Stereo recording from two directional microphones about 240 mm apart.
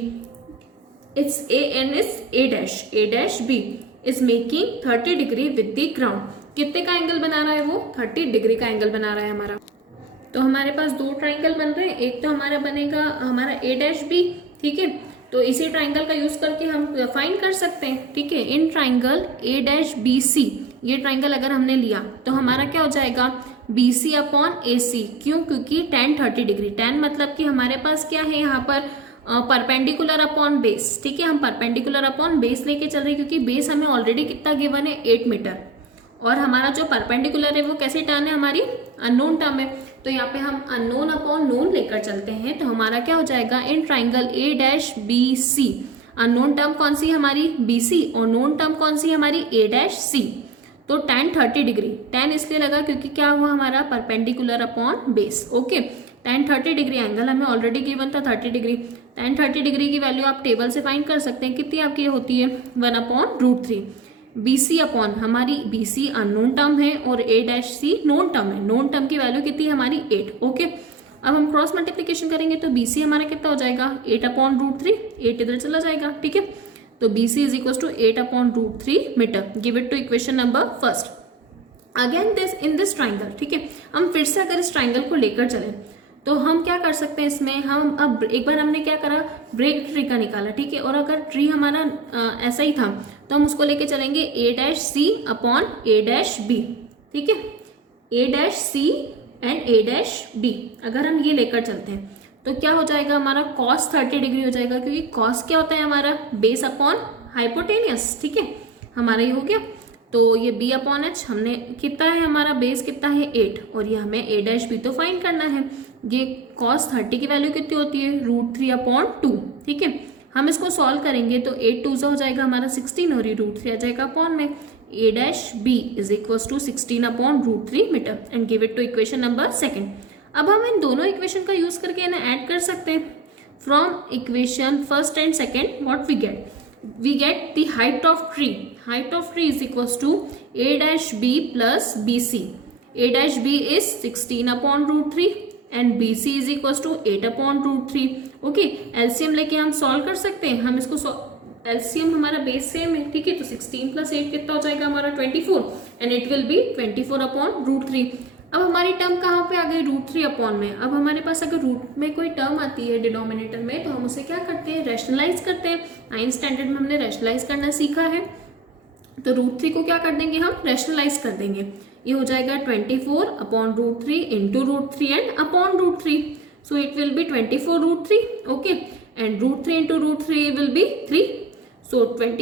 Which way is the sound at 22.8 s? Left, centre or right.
Right.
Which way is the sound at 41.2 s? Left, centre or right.
Right.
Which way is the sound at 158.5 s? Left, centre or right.
Right.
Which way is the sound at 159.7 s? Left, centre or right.
Right.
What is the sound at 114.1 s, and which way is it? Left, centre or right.
A woman's voice, right.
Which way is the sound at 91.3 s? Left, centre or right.
Right.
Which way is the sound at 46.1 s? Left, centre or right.
Right.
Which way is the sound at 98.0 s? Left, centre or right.
Right.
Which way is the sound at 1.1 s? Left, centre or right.
Right.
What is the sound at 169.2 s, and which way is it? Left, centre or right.
A woman's voice, right.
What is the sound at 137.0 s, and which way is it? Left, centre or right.
A woman's voice, right.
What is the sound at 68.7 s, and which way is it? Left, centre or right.
A woman's voice, right.